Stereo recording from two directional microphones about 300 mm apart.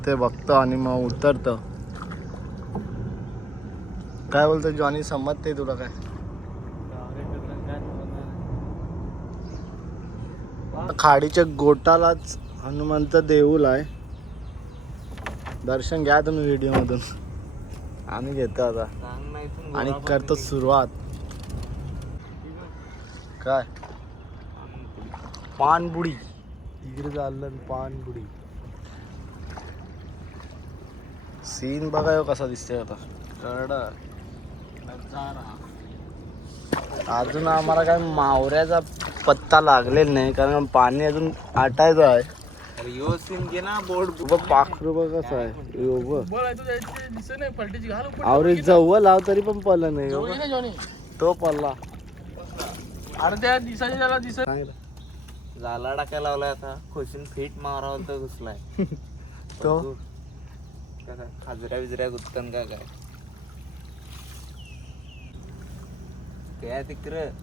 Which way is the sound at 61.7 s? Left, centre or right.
Right.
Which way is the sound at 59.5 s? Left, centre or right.
Centre.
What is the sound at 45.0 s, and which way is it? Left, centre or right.
Speech, centre.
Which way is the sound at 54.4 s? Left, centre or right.
Left.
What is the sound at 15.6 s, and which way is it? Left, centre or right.
Speech, centre.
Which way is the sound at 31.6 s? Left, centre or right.
Centre.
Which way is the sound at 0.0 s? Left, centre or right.
Centre.